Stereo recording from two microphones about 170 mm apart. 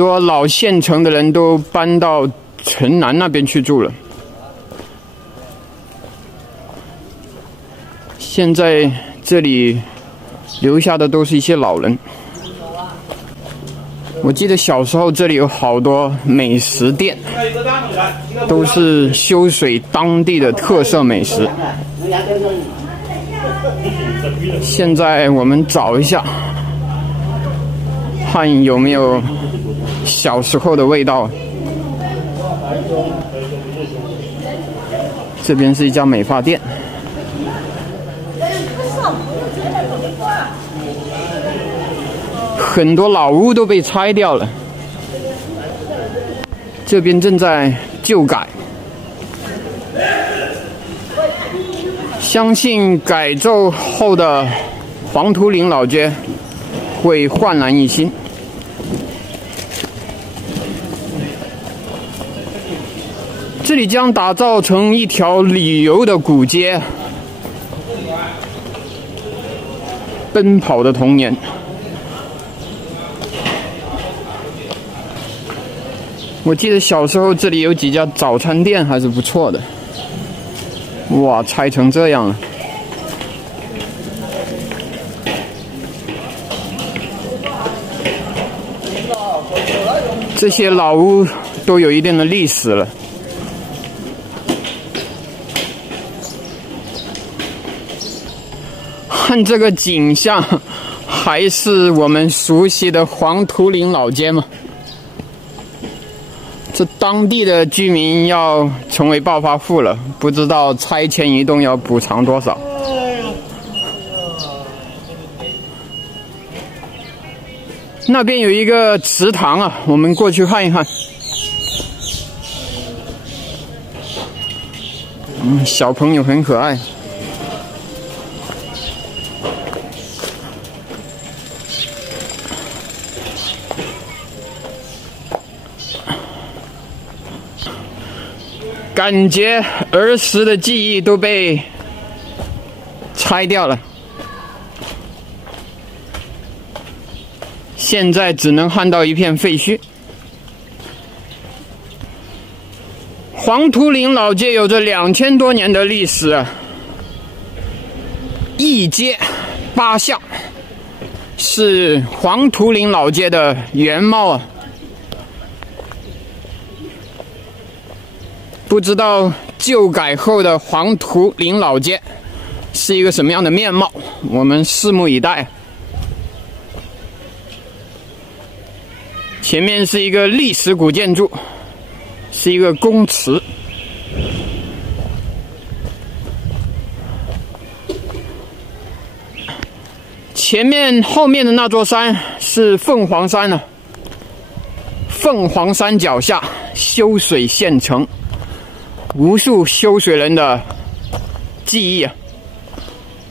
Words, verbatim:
多老县城的人都搬到城南那边去住了。现在这里留下的都是一些老人。我记得小时候这里有好多美食店，都是修水当地的特色美食。现在我们找一下，看有没有小时候的味道。这边是一家美发店。很多老屋都被拆掉了，这边正在旧改。相信改造后的黄土岭老街会焕然一新。这里将打造成一条旅游的古街，奔跑的童年。我记得小时候这里有几家早餐店还是不错的。哇，拆成这样了！这些老屋都有一定的历史了。看这个景象，还是我们熟悉的黄土岭老街吗？这当地的居民要成为暴发户了，不知道拆迁一栋要补偿多少。那边有一个祠堂啊，我们过去看一看。嗯，小朋友很可爱。感觉儿时的记忆都被拆掉了，现在只能看到一片废墟。黄土岭老街有着两千多年的历史啊，一街八巷是黄土岭老街的原貌啊。不知道旧改后的黄土岭老街是一个什么样的面貌，我们拭目以待。前面是一个历史古建筑，是一个公祠。前面后面的那座山是凤凰山呢、啊，凤凰山脚下修水县城。无数修水人的记忆啊！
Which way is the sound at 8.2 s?
Centre (ahead or behind).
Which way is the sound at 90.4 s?
10° left (ahead or behind).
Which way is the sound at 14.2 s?
20° left (ahead or behind).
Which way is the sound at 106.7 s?
25° left (ahead or behind).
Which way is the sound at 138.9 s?
5° left (ahead or behind).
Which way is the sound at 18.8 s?
10° left (ahead or behind).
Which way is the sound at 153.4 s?
5° left (ahead or behind).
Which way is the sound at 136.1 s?
10° left (ahead or behind).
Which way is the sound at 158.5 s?
15° left (ahead or behind).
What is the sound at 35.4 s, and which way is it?
Speech, 10° left (ahead or behind).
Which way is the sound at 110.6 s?
20° left (ahead or behind).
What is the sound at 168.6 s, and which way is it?
Speech, 15° left (ahead or behind).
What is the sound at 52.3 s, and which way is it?
Speech, 5° left (ahead or behind).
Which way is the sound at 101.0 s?
5° left (ahead or behind).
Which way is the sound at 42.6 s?
10° left (ahead or behind).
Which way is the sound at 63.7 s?
10° left (ahead or behind).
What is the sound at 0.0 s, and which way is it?
Speech, 10° left (ahead or behind).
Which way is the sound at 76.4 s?
10° left (ahead or behind).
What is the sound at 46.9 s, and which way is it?
Speech, 10° left (ahead or behind).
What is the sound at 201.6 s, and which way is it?
Speech, 10° left (ahead or behind).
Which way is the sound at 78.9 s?
25° left (ahead or behind).